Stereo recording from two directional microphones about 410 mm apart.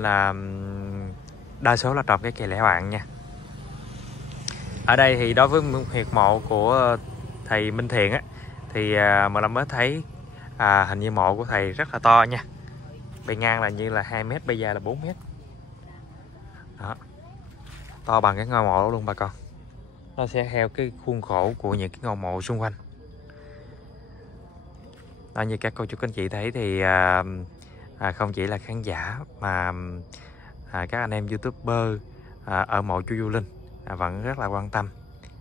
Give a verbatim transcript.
là đa số là trồng cái cây lẻ hoạn nha. Ở đây thì đối với huyệt mộ của thầy Minh Thiện á, thì mà Lâm mới thấy à, hình như mộ của thầy rất là to nha. Bề ngang là như là hai mét, bề dài là bốn mét. Đó. To bằng cái ngôi mộ luôn bà con. Nó sẽ theo cái khuôn khổ của những cái ngôi mộ xung quanh. Đó, như các cô chú anh chị thấy thì à, à, không chỉ là khán giả mà à, các anh em YouTuber à, ở mộ chú Du Linh à, vẫn rất là quan tâm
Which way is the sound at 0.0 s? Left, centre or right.
Centre.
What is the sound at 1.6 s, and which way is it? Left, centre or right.
Speech, centre.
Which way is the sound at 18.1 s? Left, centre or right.
Centre.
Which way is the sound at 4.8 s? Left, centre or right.
Centre.